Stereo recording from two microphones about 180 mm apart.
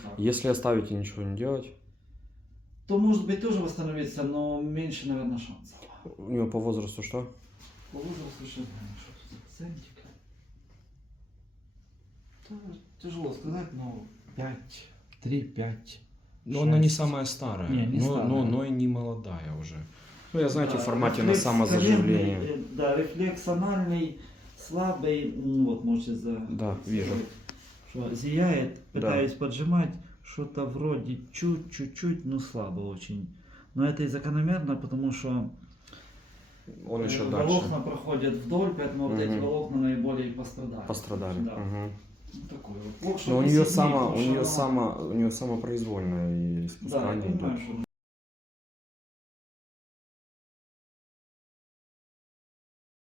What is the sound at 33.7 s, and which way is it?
A man's voice, 35° right (ahead or behind).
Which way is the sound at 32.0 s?
25° right (ahead or behind).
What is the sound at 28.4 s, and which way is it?
A man's voice, 50° right (ahead or behind).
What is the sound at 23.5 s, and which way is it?
Speech, 25° right (ahead or behind).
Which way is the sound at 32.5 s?
35° right (ahead or behind).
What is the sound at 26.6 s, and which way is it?
A man's voice, 10° right (ahead or behind).